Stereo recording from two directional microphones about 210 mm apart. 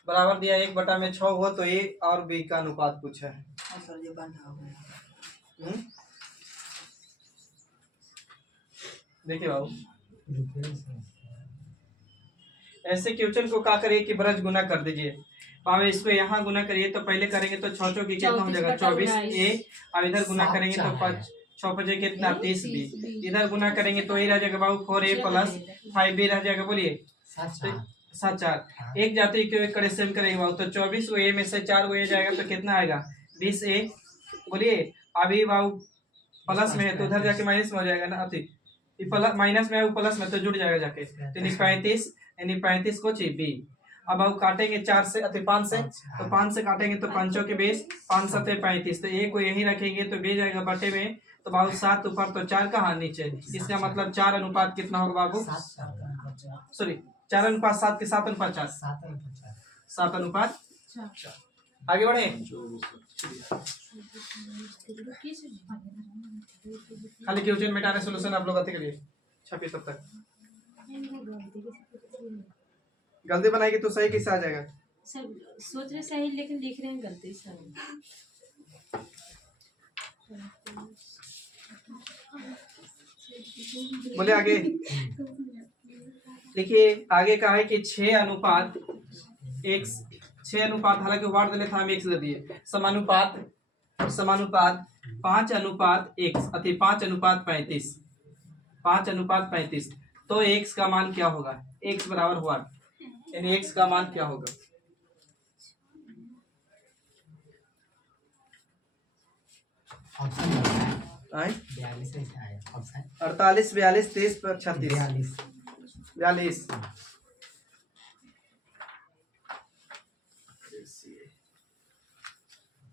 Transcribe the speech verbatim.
बराबर दिया एक बटा में छः हुआ तो ए और बी का अनुपात पूछा है। सर ये बंधा हो गया। देखिए बाबू ऐसे क्वेश्चन को क्या करिए कि ब्रज गुना कर दीजिए। अब इसको यहाँ गुना करिए तो पहले करेंगे तो छः चौकी कितना हो जाएगा चौबीस ए, अब इधर गुना करेंगे तो पाँच छः पचे कितना तीस बी, इधर गुना करेंगे तो ए रह जाएगा बाबू फोर ए प्लस फाइव बी रह जाएगा। बोलिए सात चार एक जाते क्यों एक करेक्शन करेंगे बाबू तो चौबीस को ए में से चार को ए जाएगा तो कितना आएगा बीस ए। बोलिए अभी बाबू प्लस में है तो उधर जाके माइनस में हो जाएगा ना, अति प्लस माइनस में है वो प्लस में तो जुड़ जाएगा जाके तो पैंतीस यानी पैंतीस को चाहिए बी। अब बाबू काटेंगे चार से अति पाँच से तो पाँच से काटेंगे तो पाँचों के बीस पाँच सत्ते पैंतीस तो ए को यहीं रखेंगे तो बी जाएगा बटे में तो बाबू सात ऊपर तो चार कहाँ नीचे, इसका मतलब चार अनुपात कितना होगा बाबू सॉरी चार अनुपात सात के सात अनुपात चार सात अनुपात आगे बढ़े। खाली क्वेश्चन मिटाने सोल्यूशन आप लोग आते करिए छब्बीस तब तक गलती बनाएगी तो सही किससे आ जाएगा सर सोच रहे सही लेकिन लिख रहे हैं गलती सर। बोले आगे देखिए आगे कहा है कि छह अनुपात एक छह अनुपात हालांकि वार्ड दिले था हम एक से दिए समानुपात समानुपात पांच अनुपात एक अति पांच अनुपात पैंतीस पांच अनुपात पैंतीस तो एक्स का मान क्या होगा एक्स बराबर हुआ यानी एक्स का मान क्या होगा अड़तालीस बयालीस तीस छत्तीस बयालीस बयालीस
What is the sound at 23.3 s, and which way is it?
Speech, 15° right (ahead or behind).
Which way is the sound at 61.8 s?
15° right (ahead or behind).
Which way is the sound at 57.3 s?
10° right (ahead or behind).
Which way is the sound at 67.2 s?
Centre (ahead or behind).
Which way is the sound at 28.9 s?
10° right (ahead or behind).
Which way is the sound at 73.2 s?
15° right (ahead or behind).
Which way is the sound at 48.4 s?
10° right (ahead or behind).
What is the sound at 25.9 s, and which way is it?
Speech, 10° right (ahead or behind).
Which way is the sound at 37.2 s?
10° right (ahead or behind).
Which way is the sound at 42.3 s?
10° right (ahead or behind).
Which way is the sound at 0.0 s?
15° right (ahead or behind).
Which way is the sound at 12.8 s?
10° right (ahead or behind).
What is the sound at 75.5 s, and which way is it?
A woman's voice, 30° right (ahead or behind).